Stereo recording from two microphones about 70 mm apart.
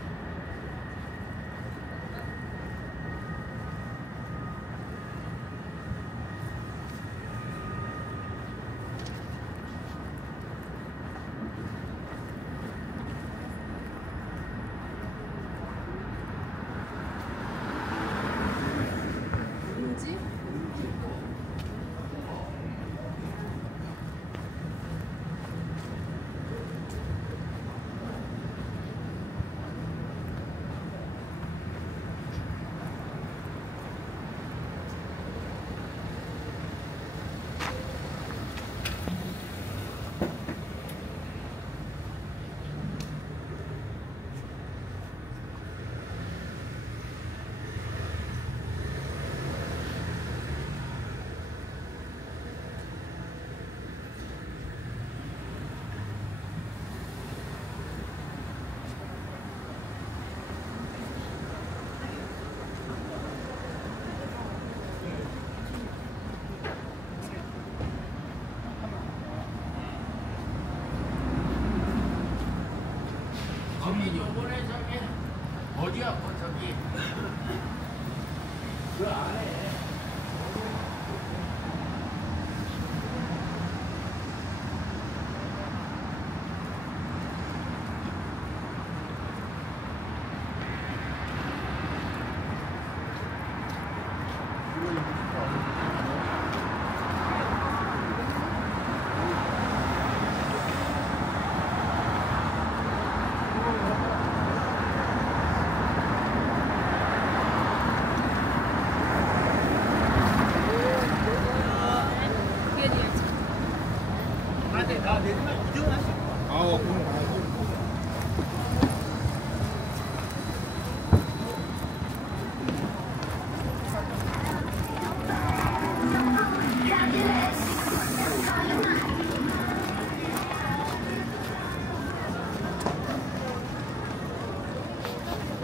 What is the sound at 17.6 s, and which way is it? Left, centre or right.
Vehicle, centre.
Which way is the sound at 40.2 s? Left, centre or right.
Left.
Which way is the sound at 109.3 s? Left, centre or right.
Right.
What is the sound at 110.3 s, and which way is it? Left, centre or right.
Vehicle, right.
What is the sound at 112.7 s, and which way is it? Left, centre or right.
Vehicle, right.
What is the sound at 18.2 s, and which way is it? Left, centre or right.
Vehicle, left.